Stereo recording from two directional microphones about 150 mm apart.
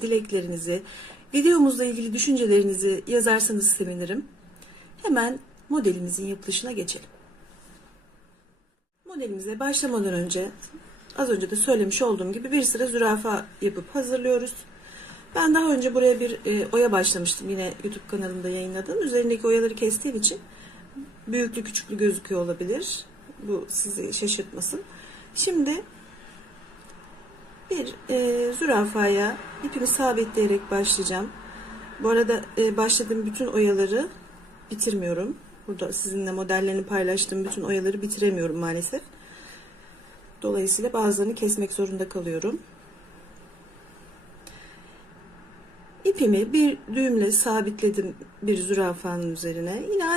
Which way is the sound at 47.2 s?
35° right (ahead or behind).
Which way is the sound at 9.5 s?
10° right (ahead or behind).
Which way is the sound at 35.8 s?
15° right (ahead or behind).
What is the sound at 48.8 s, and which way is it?
A woman's voice, 10° right (ahead or behind).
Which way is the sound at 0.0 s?
35° right (ahead or behind).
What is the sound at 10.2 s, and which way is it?
Speech, 35° right (ahead or behind).